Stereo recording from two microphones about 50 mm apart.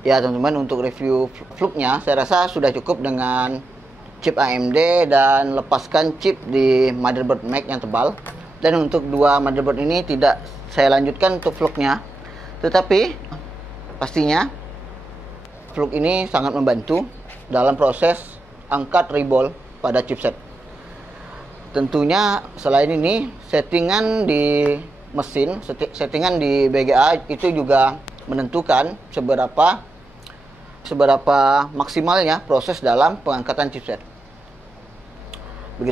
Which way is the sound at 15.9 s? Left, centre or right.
Right.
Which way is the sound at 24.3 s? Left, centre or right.
Right.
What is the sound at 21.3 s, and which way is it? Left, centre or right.
Vehicle, right.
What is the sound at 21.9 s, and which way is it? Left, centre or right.
Speech, centre.